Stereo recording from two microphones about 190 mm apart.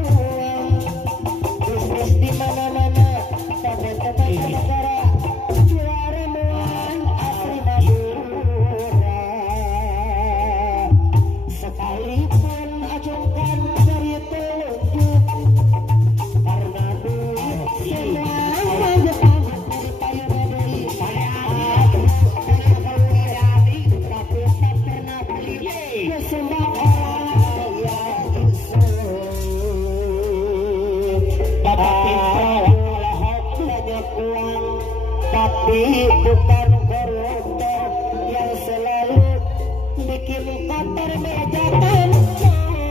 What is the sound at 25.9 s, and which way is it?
Music, 40° left (ahead or behind).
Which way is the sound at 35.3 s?
40° left (ahead or behind).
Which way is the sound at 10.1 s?
40° left (ahead or behind).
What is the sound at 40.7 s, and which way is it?
Music, 40° left (ahead or behind).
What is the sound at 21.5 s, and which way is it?
Music, 40° left (ahead or behind).